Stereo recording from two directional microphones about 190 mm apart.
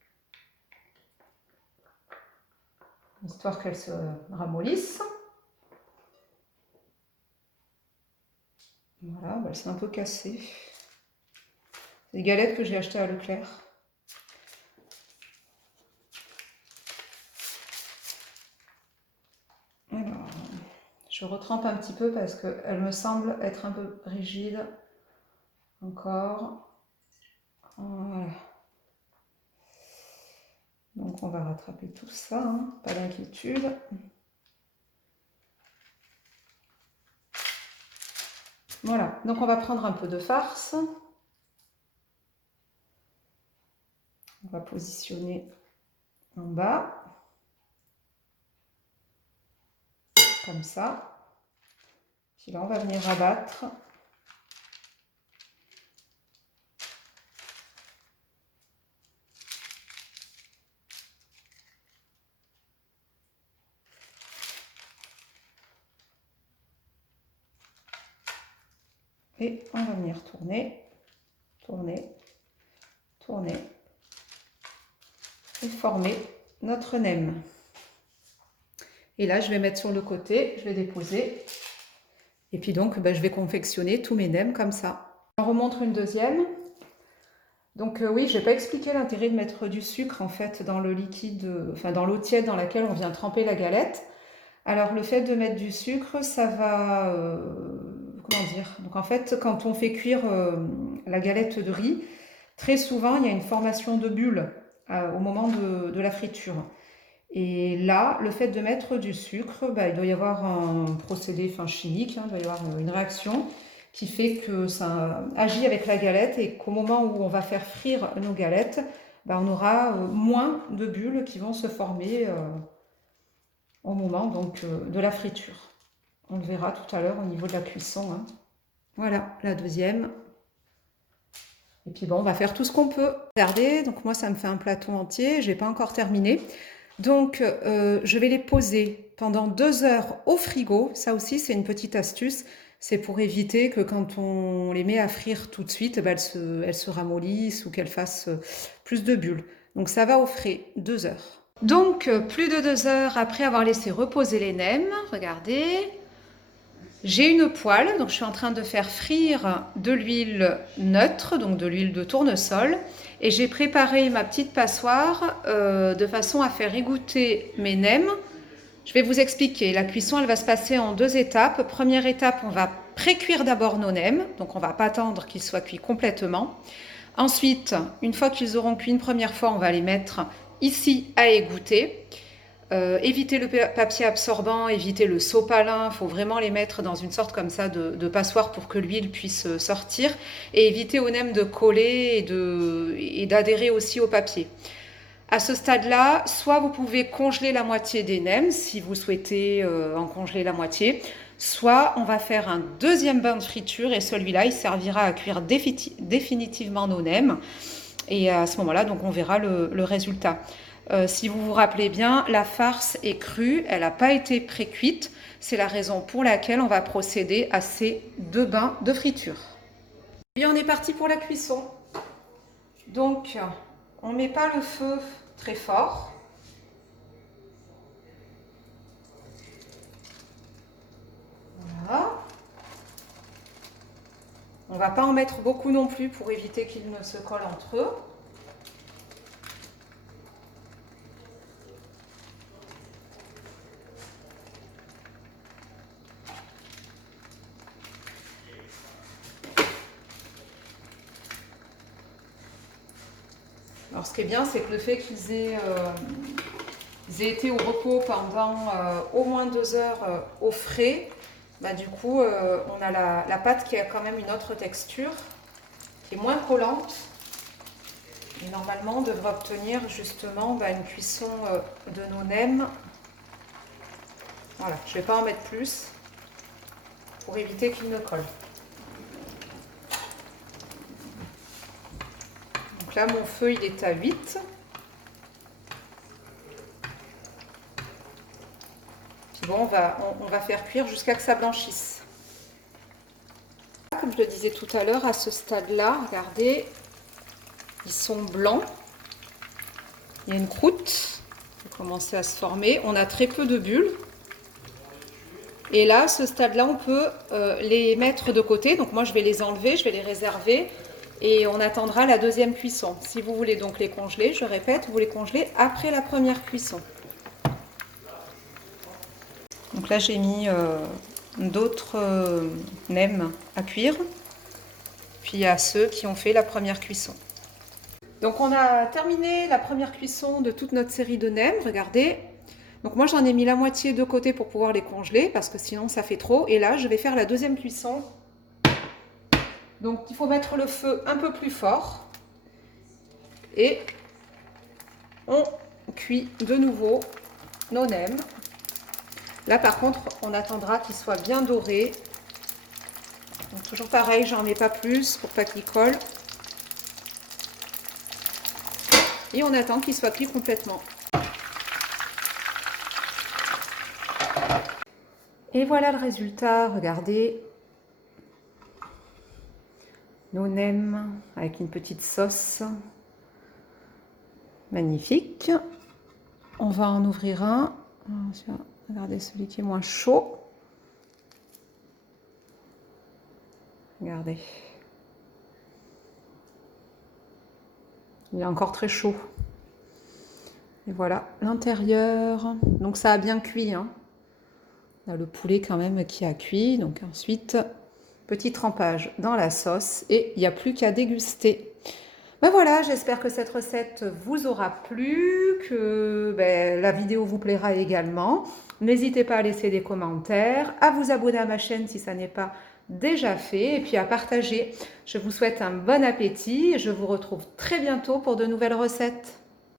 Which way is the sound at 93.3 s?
25° left (ahead or behind).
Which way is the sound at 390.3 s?
15° left (ahead or behind).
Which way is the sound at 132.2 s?
45° left (ahead or behind).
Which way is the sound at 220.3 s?
55° left (ahead or behind).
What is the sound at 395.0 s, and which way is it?
Speech, 25° left (ahead or behind).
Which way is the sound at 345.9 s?
50° left (ahead or behind).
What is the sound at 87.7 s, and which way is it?
Speech, 15° left (ahead or behind).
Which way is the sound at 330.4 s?
50° left (ahead or behind).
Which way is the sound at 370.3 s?
10° left (ahead or behind).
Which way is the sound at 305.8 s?
40° left (ahead or behind).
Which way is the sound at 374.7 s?
10° left (ahead or behind).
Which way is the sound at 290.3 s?
50° left (ahead or behind).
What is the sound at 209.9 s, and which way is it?
A woman's voice, centre (ahead or behind).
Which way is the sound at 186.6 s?
5° right (ahead or behind).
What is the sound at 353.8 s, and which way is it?
Speech, 35° left (ahead or behind).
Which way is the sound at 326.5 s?
Centre (ahead or behind).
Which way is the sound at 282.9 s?
45° left (ahead or behind).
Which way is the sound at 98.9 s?
40° left (ahead or behind).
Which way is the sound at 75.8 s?
30° left (ahead or behind).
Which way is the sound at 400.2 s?
30° left (ahead or behind).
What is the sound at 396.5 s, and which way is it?
A woman's voice, 25° left (ahead or behind).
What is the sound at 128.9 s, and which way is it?
Speech, 50° left (ahead or behind).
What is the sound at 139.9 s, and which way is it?
Speech, 50° left (ahead or behind).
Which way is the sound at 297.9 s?
30° left (ahead or behind).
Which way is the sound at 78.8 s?
55° left (ahead or behind).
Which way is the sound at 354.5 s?
60° left (ahead or behind).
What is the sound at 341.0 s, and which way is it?
Speech, 30° left (ahead or behind).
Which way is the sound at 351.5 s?
50° left (ahead or behind).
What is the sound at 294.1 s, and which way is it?
Speech, 30° left (ahead or behind).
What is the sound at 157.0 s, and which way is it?
A woman's voice, centre (ahead or behind).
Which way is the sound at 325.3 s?
Centre (ahead or behind).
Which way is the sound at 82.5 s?
50° left (ahead or behind).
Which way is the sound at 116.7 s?
35° left (ahead or behind).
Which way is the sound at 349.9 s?
30° left (ahead or behind).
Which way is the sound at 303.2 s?
45° left (ahead or behind).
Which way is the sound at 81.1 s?
10° left (ahead or behind).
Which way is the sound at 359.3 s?
50° left (ahead or behind).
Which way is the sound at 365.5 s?
10° left (ahead or behind).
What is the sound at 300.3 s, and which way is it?
A woman's voice, 50° left (ahead or behind).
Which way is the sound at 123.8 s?
25° left (ahead or behind).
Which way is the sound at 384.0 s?
10° left (ahead or behind).